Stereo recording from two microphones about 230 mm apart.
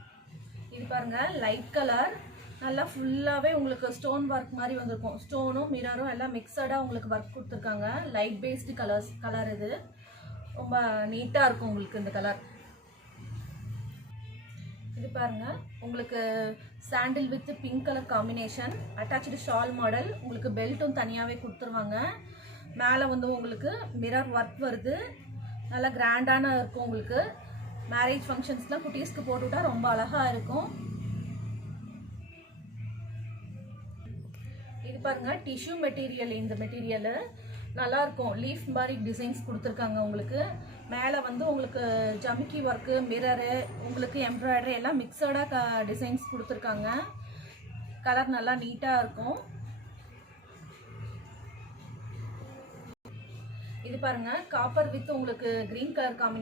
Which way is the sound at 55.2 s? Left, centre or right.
Right.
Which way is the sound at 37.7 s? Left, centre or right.
Right.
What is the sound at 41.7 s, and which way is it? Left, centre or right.
A woman's voice, right.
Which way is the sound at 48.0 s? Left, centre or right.
Right.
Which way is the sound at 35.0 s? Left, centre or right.
Right.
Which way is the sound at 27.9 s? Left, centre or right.
Right.